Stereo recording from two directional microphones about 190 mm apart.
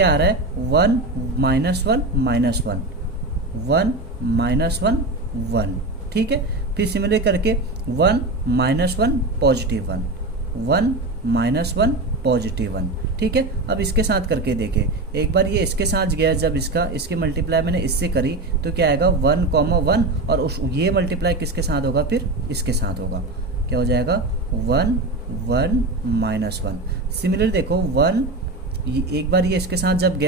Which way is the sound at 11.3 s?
60° right (ahead or behind).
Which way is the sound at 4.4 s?
60° right (ahead or behind).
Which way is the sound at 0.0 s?
60° right (ahead or behind).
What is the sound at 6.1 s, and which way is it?
Speech, 60° right (ahead or behind).